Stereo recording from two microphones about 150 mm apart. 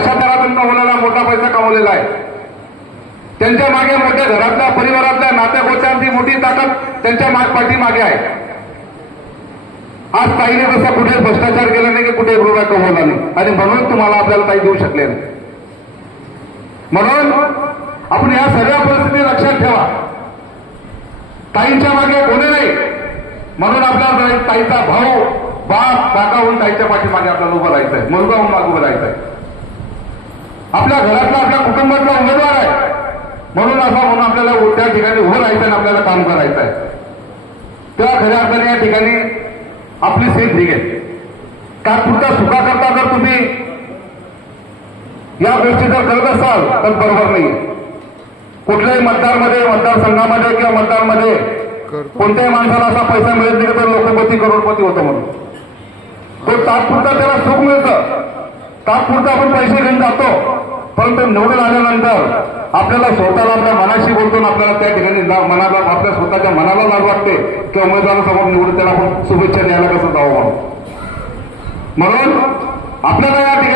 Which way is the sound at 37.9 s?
35° left (ahead or behind).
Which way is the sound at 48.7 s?
35° left (ahead or behind).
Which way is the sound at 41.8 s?
40° left (ahead or behind).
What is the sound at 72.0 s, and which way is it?
A man's voice, 50° left (ahead or behind).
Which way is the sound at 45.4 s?
35° left (ahead or behind).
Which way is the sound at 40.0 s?
35° left (ahead or behind).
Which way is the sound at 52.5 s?
30° left (ahead or behind).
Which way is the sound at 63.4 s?
30° left (ahead or behind).